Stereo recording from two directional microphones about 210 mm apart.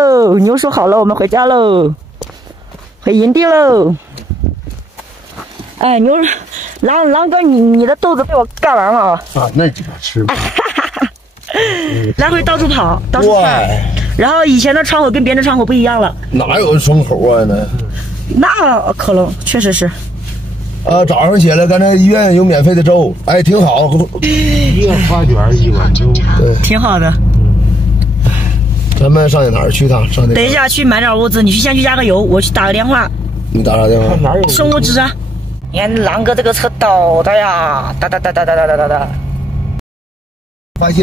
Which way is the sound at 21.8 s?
30° left (ahead or behind).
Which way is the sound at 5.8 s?
30° right (ahead or behind).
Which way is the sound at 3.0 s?
15° right (ahead or behind).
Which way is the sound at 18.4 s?
5° right (ahead or behind).